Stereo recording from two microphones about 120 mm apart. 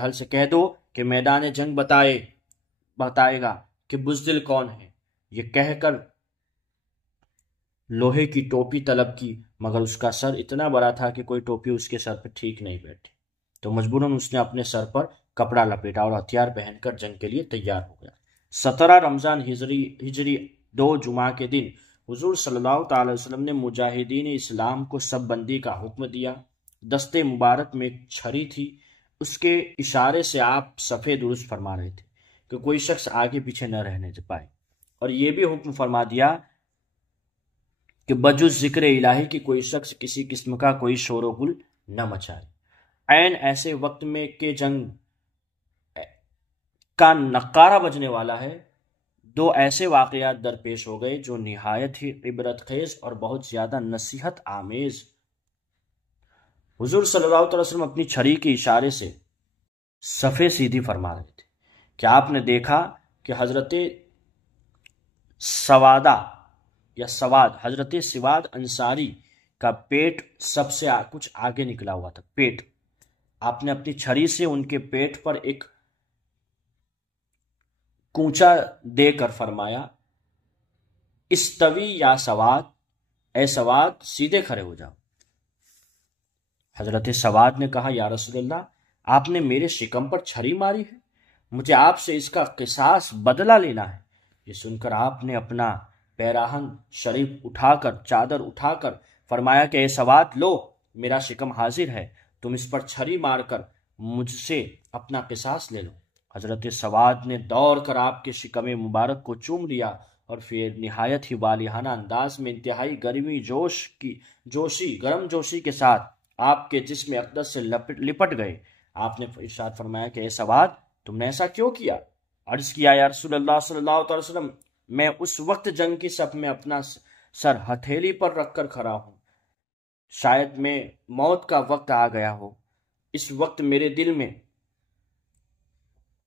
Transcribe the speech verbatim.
हल से कह दो कि मैदान जंग बताए बताएगा कि बुज़दिल कौन है। ये कहकर लोहे की टोपी तलब की, मगर उसका सर इतना बड़ा था कि कोई टोपी उसके सर पर ठीक नहीं बैठी। तो मजबूरन उसने अपने सर पर कपड़ा लपेटा और हथियार पहनकर जंग के लिए तैयार हो गया। सत्रह रमज़ान हिजरी हिजरी दो जुमा के दिन हुजूर सल्लल्लाहु अलैहि वसल्लम ने मुजाहिदीन इस्लाम को सब बंदी का हुक्म दिया। दस्ते मुबारक में एक छड़ी थी, उसके इशारे से आप सफ़े दुरुस्त फरमा रहे थे कि कोई शख्स आगे पीछे न रहने पाए, और ये भी हुक्म फरमा दिया कि बजुज़ ज़िक्र इलाही की कोई शख्स किसी किस्म का कोई शोरगुल न मचाए। ऐन ऐसे वक्त में के जंग का नकारा बजने वाला है, दो ऐसे वाक़यात दरपेश हो गए जो निहायत ही इबरत खेज़ और बहुत ज़्यादा नसीहत आमेज़। हुजूर सल्लल्लाहु अलैहि वसल्लम अपनी छड़ी के इशारे से सफ़े सीधी फरमा रहे थे कि आपने देखा कि हज़रत सवादा या सवाद हज़रत सिवाद अंसारी का पेट सबसे आ, कुछ आगे निकला हुआ था। पेट, आपने अपनी छड़ी से उनके पेट पर एक कूंचा देकर फरमाया, इस्तवी या सवाद, ए सवाद सीधे खड़े हो जाओ। हजरत सवाद ने कहा, या रसूलल्लाह, आपने मेरे शिकम पर छड़ी मारी है, मुझे आपसे इसका किसास बदला लेना है। ये सुनकर आपने अपना पैराहन शरीफ उठाकर, चादर उठाकर फरमाया कि ए सवाद, लो मेरा शिकम हाजिर है, तुम इस पर छड़ी मारकर मुझसे अपना किसास ले लो। हजरत सवाद ने दौड़ कर आपके शिकम मुबारक को चूम लिया और फिर निहायत ही वालिहाना अंदाज में इंतहाई गर्मी जोश की जोशी गर्म जोशी के साथ आपके जिस्म अक़दस से लपट लिपट गए। आपने इरशाद फरमाया कि ए सवाद, तुमने ऐसा क्यों किया? अर्ज़ किया, या रसूलल्लाह सल्लल्लाहु अलैहि वसल्लम, मैं उस वक्त जंग की सफ में अपना सर हथेली पर रखकर खड़ा हूँ, शायद मैं मौत का वक्त आ गया हो। इस वक्त मेरे दिल में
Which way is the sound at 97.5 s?
15° left (ahead or behind).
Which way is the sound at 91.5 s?
30° left (ahead or behind).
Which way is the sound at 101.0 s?
35° left (ahead or behind).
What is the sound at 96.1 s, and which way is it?
Speech, 35° left (ahead or behind).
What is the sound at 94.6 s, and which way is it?
Speech, 35° left (ahead or behind).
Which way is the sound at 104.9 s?
40° left (ahead or behind).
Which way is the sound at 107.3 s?
35° left (ahead or behind).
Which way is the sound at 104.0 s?
10° left (ahead or behind).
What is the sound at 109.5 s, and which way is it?
Speech, 30° left (ahead or behind).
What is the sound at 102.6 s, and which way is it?
Speech, 35° left (ahead or behind).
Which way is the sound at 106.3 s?
20° left (ahead or behind).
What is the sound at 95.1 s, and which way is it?
Speech, 20° left (ahead or behind).